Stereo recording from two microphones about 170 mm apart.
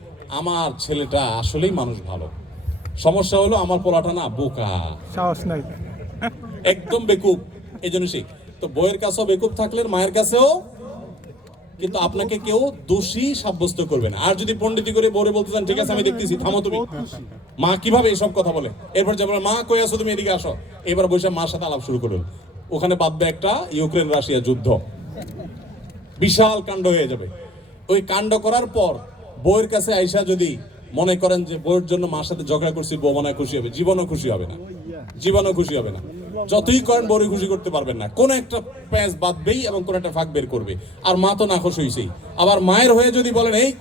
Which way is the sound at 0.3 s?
35° left (ahead or behind).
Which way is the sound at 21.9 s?
35° left (ahead or behind).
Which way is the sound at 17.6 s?
35° left (ahead or behind).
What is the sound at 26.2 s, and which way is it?
A man's voice, 35° left (ahead or behind).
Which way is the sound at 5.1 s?
15° right (ahead or behind).